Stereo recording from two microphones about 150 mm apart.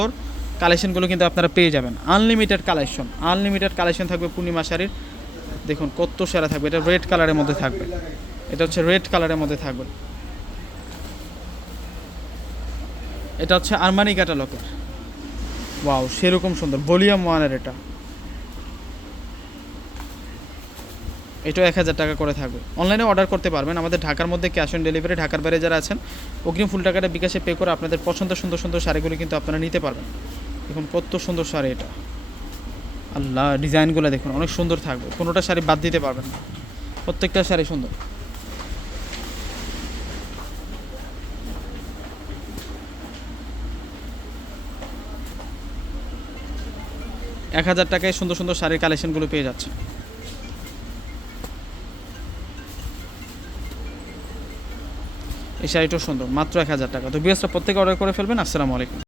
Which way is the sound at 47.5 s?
5° right (ahead or behind).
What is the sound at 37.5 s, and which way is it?
Speech, 30° right (ahead or behind).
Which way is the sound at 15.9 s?
15° left (ahead or behind).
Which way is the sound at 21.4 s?
Centre (ahead or behind).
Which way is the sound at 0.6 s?
Centre (ahead or behind).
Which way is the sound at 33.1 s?
5° left (ahead or behind).